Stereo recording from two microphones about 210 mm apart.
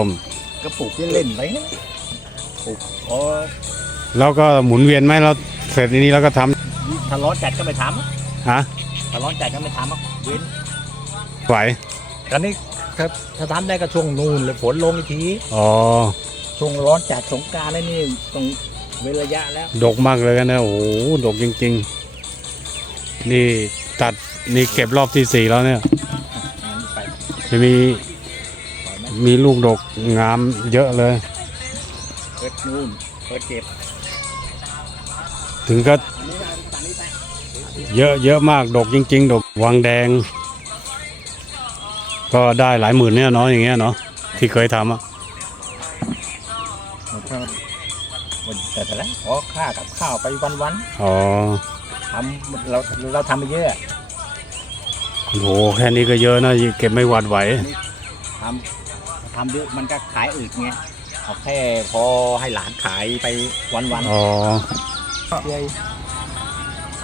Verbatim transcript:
ก็ปลูกเล่นๆไปปลูกพอแล้วก็หมุนเวียนไหมเราเสร็จนี้แล้วก็ทำถ้าร้อนจัดก็ไม่ทำฮะถ้าร้อนจัดก็ไม่ทำอ่ะเว้นไหวตอนนี้ถ้าถ้าทำได้ก็ช่วงนู่นเลยฝนลงอีกทีอ๋อช่วงร้อนจัดสงกรานต์นี่ต้องเว้นระยะแล้วดกมากเลยนะโอ้โหดกจริงๆนี่ตัดนี่เก็บรอบที่สี่แล้วเนี่ยจะมีมีลูกดกงามเยอะเลยเปิดนู่นเปิดเก็บถึงก็เยอะเยอะมากดกจริงๆดกวังแดงก็ได้หลายหมื่นเนี่ยเนาะอย่างเงี้ยเนาะที่เคยทำอ่ะแต่แต่ละขอค่ากับข้าวไปวันๆอ๋อทำเราเราทำไปเยอะโหแค่นี้ก็เยอะนะเก็บไม่หวาดไหวทำทำเยอะมันก็ขายอึดไงเอาแค่พอให้หลานขายไปวันๆอ๋อ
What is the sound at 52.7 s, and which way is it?
Speech, 5° left (ahead or behind).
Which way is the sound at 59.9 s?
50° left (ahead or behind).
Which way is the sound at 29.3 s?
10° right (ahead or behind).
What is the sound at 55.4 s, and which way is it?
Speech, 5° left (ahead or behind).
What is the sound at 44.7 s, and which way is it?
Speech, centre (ahead or behind).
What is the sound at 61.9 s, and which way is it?
Speech, 15° left (ahead or behind).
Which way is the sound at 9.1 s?
10° left (ahead or behind).